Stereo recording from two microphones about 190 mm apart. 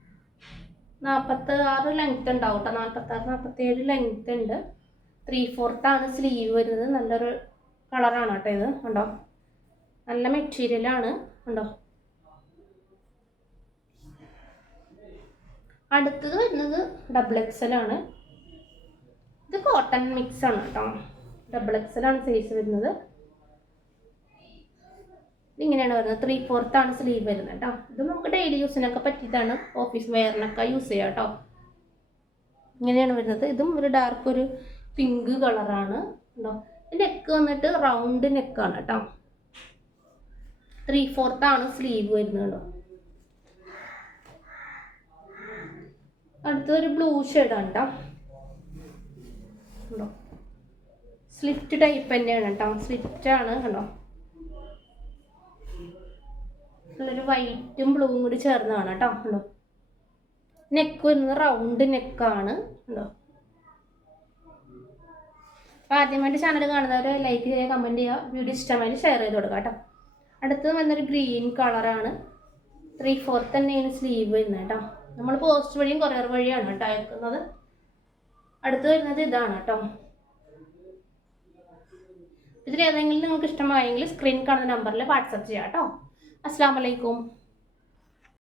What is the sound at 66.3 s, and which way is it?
A woman's voice, centre (ahead or behind).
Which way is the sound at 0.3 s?
Centre (ahead or behind).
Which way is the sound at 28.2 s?
5° left (ahead or behind).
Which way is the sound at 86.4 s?
5° left (ahead or behind).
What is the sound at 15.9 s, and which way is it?
A woman's voice, 15° left (ahead or behind).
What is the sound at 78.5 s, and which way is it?
A woman's voice, centre (ahead or behind).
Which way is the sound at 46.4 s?
15° left (ahead or behind).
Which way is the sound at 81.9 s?
Centre (ahead or behind).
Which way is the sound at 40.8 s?
5° left (ahead or behind).